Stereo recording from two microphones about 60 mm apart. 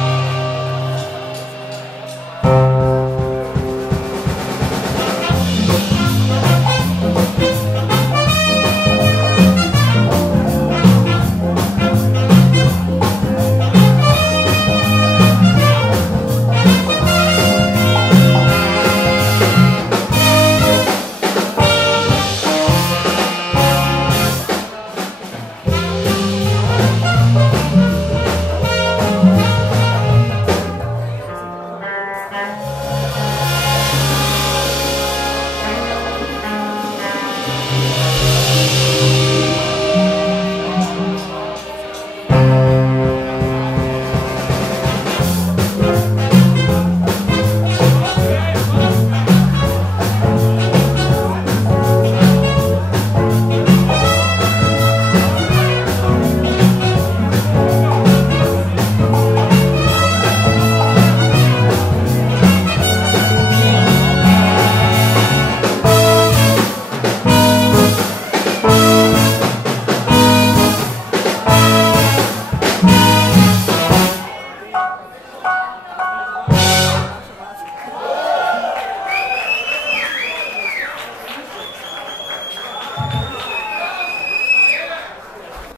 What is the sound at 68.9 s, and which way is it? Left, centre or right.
Music, left.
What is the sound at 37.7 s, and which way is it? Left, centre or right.
Music, centre.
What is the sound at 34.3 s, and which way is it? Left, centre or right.
Music, centre.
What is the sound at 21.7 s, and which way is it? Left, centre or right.
Music, centre.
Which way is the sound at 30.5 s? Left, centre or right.
Centre.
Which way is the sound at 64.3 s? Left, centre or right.
Left.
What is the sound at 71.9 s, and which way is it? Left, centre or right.
Music, left.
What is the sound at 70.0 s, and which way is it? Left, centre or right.
Music, left.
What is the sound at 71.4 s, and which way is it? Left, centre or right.
Music, left.